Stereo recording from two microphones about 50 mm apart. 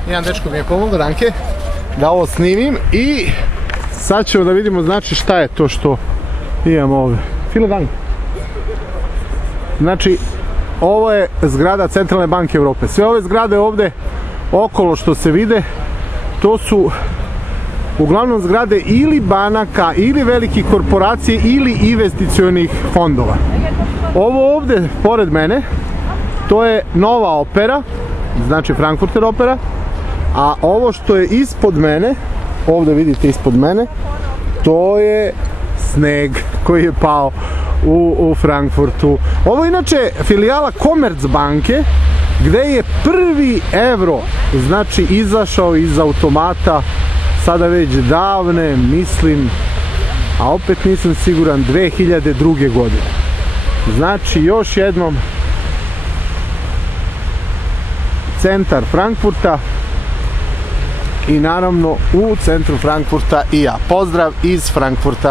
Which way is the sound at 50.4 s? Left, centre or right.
Right.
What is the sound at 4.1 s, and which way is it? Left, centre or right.
Speech, left.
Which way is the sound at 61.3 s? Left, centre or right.
Left.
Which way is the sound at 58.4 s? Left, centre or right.
Right.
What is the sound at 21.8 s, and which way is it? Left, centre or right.
Speech, right.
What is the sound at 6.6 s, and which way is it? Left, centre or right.
Speech, right.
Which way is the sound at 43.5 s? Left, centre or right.
Right.